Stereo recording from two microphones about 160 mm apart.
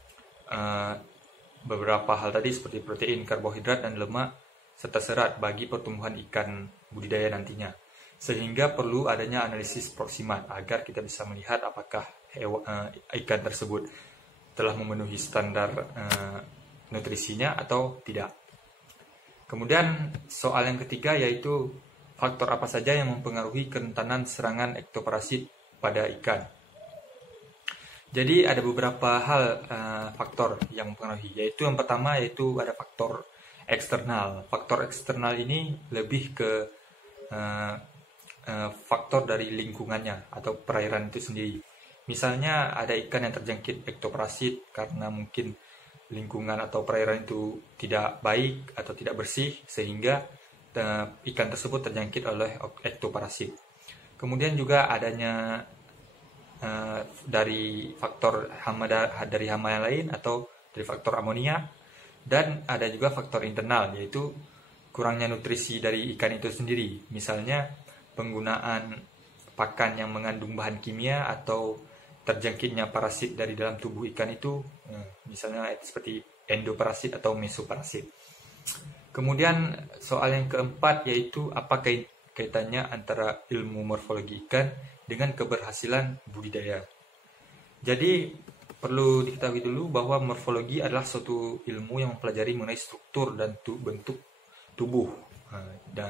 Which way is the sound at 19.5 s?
15° right (ahead or behind).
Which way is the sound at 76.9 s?
15° right (ahead or behind).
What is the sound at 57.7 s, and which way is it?
A man's voice, 15° right (ahead or behind).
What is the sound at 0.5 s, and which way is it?
A man's voice, 15° right (ahead or behind).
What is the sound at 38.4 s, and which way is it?
Speech, 15° right (ahead or behind).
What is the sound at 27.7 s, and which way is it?
Speech, 15° right (ahead or behind).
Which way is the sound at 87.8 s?
15° right (ahead or behind).